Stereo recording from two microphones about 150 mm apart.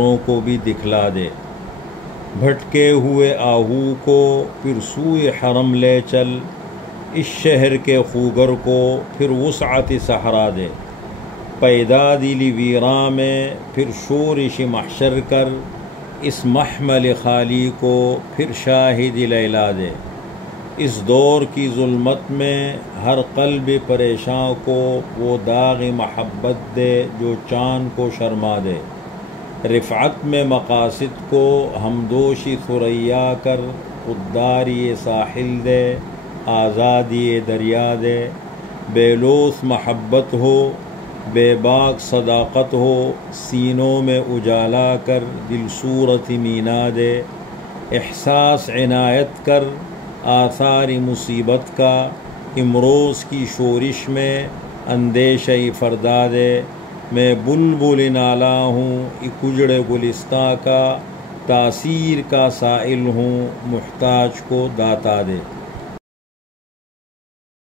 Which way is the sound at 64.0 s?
75° left (ahead or behind).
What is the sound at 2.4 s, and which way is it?
Speech, 65° left (ahead or behind).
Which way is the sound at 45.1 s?
70° left (ahead or behind).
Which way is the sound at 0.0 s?
65° left (ahead or behind).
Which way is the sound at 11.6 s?
65° left (ahead or behind).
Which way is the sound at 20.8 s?
60° left (ahead or behind).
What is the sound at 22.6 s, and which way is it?
Speech, 60° left (ahead or behind).